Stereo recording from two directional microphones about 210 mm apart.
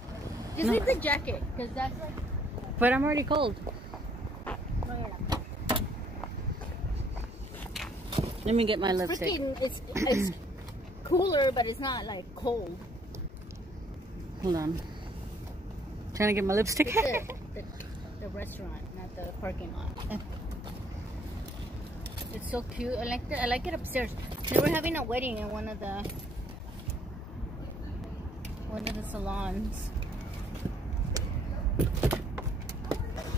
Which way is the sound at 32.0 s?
5° right (ahead or behind).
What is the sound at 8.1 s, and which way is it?
Speech, 30° right (ahead or behind).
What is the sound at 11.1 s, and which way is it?
Speech, 20° left (ahead or behind).